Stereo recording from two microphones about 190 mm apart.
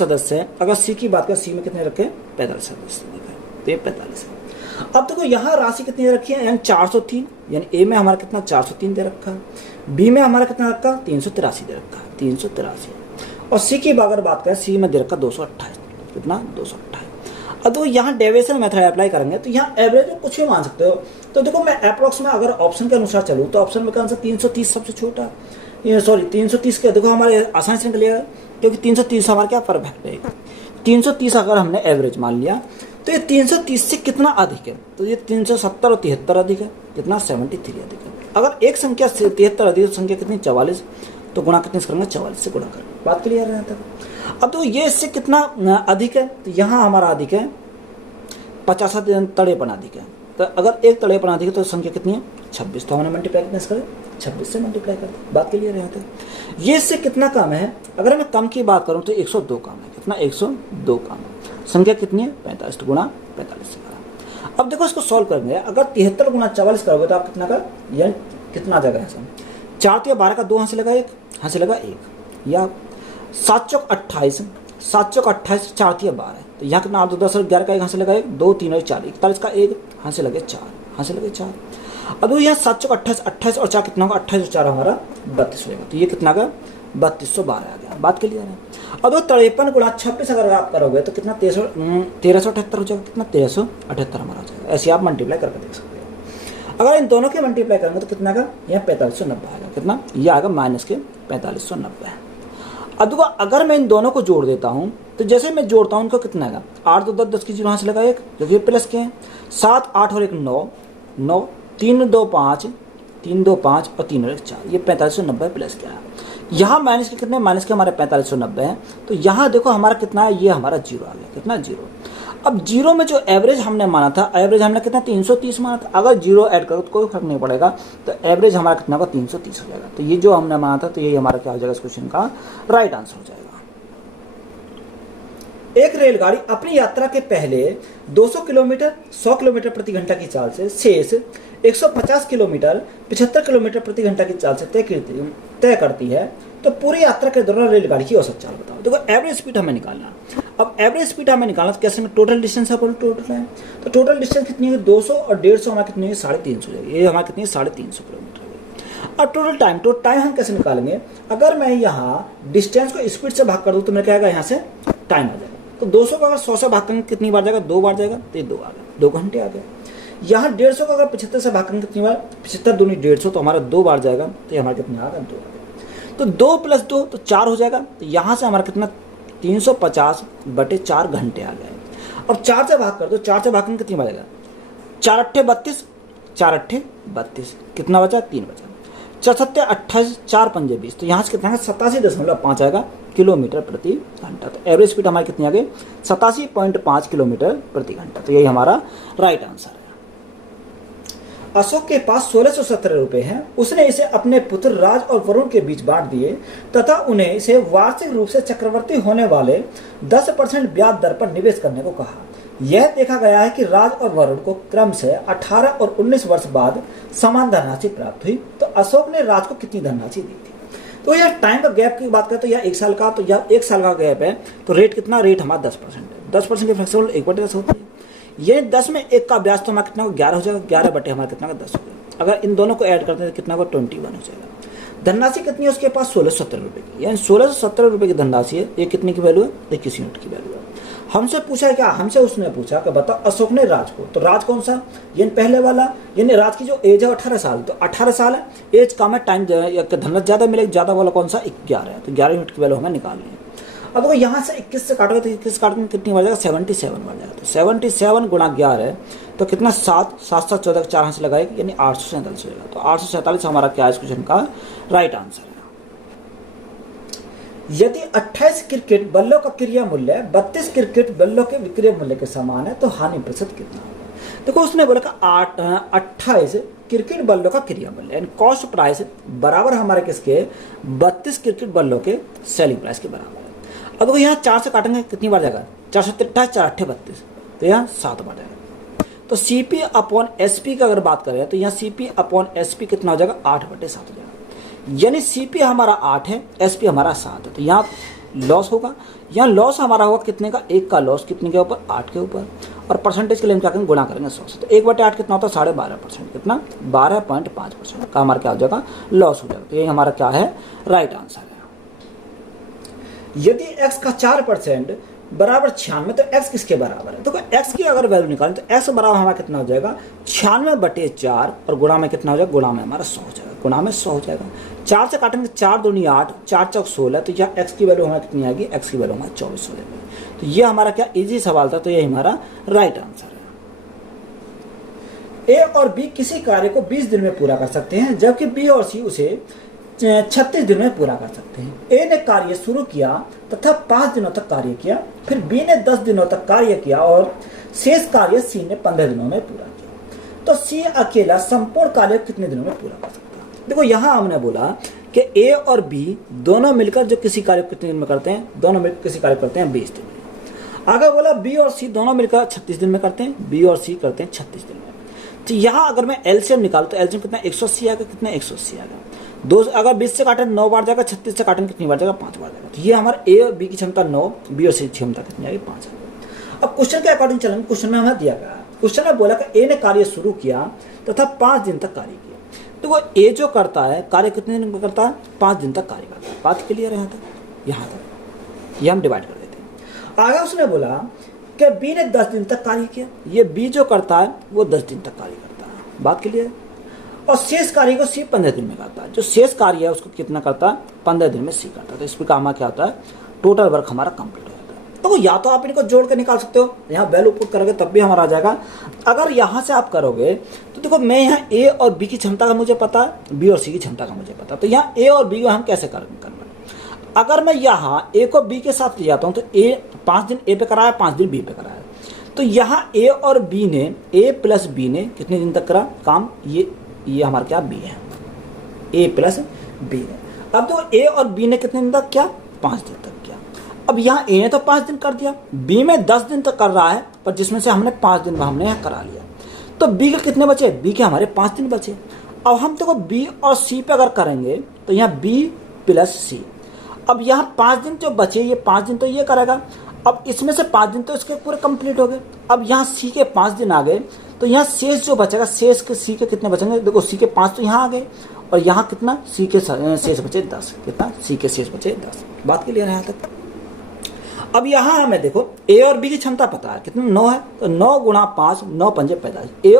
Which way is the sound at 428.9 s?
30° right (ahead or behind).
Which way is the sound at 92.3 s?
30° right (ahead or behind).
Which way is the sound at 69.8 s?
40° right (ahead or behind).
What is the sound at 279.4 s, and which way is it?
A woman's voice, 55° right (ahead or behind).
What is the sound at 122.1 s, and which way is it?
Speech, 25° right (ahead or behind).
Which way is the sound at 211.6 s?
45° right (ahead or behind).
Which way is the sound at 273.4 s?
45° right (ahead or behind).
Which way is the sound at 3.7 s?
40° right (ahead or behind).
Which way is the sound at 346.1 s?
55° right (ahead or behind).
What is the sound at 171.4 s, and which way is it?
Speech, 50° right (ahead or behind).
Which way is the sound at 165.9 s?
50° right (ahead or behind).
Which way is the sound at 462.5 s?
50° right (ahead or behind).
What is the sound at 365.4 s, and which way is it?
A man's voice, 40° right (ahead or behind).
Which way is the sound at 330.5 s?
40° right (ahead or behind).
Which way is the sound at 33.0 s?
50° right (ahead or behind).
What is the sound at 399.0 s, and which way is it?
Speech, 30° right (ahead or behind).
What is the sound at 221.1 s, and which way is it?
Speech, 55° right (ahead or behind).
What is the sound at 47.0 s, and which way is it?
Speech, 40° right (ahead or behind).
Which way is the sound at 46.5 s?
50° right (ahead or behind).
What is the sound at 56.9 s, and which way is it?
Speech, 50° right (ahead or behind).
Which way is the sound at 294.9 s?
40° right (ahead or behind).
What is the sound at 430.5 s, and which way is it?
Speech, 50° right (ahead or behind).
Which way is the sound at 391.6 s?
55° right (ahead or behind).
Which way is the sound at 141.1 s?
50° right (ahead or behind).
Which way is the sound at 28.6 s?
40° right (ahead or behind).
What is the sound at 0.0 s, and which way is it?
Speech, 40° right (ahead or behind).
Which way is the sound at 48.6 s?
35° right (ahead or behind).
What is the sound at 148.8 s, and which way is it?
Speech, 45° right (ahead or behind).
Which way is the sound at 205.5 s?
55° right (ahead or behind).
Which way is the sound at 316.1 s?
55° right (ahead or behind).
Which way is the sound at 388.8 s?
35° right (ahead or behind).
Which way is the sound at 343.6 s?
55° right (ahead or behind).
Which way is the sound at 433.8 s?
25° right (ahead or behind).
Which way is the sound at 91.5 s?
50° right (ahead or behind).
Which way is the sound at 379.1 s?
55° right (ahead or behind).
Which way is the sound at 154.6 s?
60° right (ahead or behind).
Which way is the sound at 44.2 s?
35° right (ahead or behind).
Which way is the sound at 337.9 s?
60° right (ahead or behind).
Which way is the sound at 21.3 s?
55° right (ahead or behind).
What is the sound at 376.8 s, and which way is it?
Speech, 55° right (ahead or behind).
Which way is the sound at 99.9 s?
30° right (ahead or behind).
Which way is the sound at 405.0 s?
45° right (ahead or behind).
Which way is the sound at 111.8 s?
30° right (ahead or behind).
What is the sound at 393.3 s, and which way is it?
Speech, 35° right (ahead or behind).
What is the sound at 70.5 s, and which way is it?
Speech, 40° right (ahead or behind).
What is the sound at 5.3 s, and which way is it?
A woman's voice, 55° right (ahead or behind).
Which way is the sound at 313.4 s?
55° right (ahead or behind).